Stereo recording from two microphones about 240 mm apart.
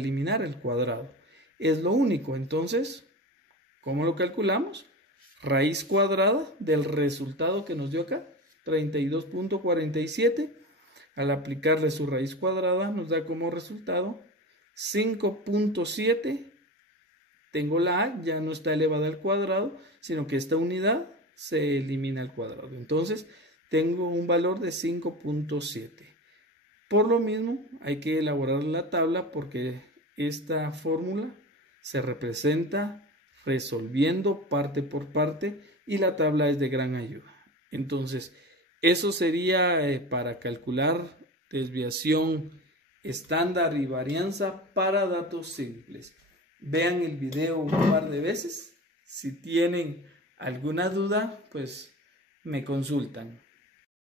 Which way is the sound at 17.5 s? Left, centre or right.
Right.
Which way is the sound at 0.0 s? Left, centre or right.
Right.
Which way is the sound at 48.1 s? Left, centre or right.
Right.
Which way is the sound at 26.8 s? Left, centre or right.
Right.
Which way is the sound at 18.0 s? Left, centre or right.
Right.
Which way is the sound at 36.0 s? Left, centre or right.
Right.